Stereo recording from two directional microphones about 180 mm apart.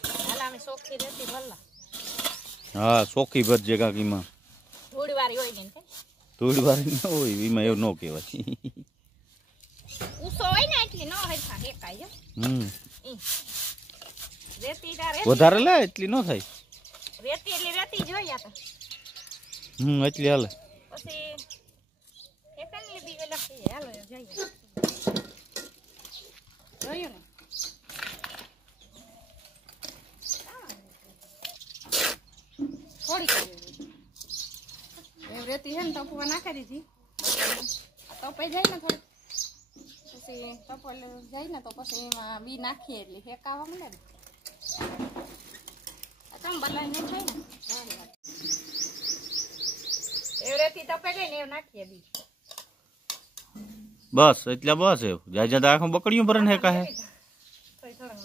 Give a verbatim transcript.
हाँ सोखी भरजे काकीमा धूड़ वारी होय ने धूड़ वारी न होय ईमा एव नो कहेवाय ऊसो होय ने એટલે નો હરખા હેકાય હમ રેતી તા રેતી વધારે લે એટલી નો થાય રેતી એટલે રેતી જ હોય આ તો હમ એટલી હાલે પછી હેકનલી બી લખી હાલો જઈએ જોયું ને થોડી એ રેતી છે ને તપવા નાખી દીધી તપાઈ જાય ને થોડી પછી તપલ જાય ને તો પછી એમાં બી નાખીએ એટલે હેકાવા મળે ને તમ બલાઈ નહીં થાય ને એ રેતી તપે ગઈ ને એ નાખીએ બી બસ એટલે બસ એ જાય જાય આખો બકડીયું ભરન હેકા હે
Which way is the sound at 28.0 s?
Centre (ahead or behind).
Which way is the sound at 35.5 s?
15° left (ahead or behind).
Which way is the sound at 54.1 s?
10° left (ahead or behind).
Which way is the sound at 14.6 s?
10° left (ahead or behind).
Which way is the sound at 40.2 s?
20° left (ahead or behind).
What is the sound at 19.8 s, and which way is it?
Speech, 5° left (ahead or behind).